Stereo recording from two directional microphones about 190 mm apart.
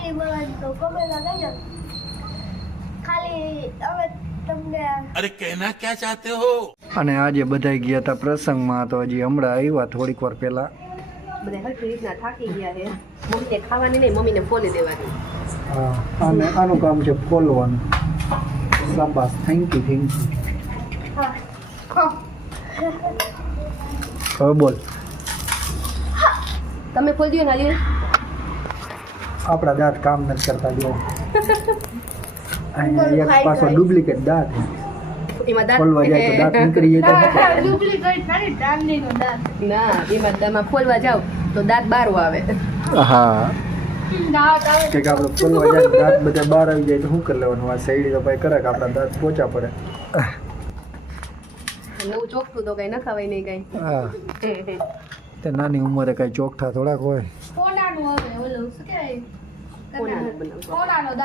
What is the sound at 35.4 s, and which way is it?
Speech, 65° left (ahead or behind).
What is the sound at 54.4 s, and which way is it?
A woman's voice, 45° right (ahead or behind).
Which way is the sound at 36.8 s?
15° left (ahead or behind).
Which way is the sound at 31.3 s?
65° left (ahead or behind).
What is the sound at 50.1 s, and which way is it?
Speech, 25° left (ahead or behind).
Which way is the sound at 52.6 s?
Centre (ahead or behind).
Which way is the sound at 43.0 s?
20° right (ahead or behind).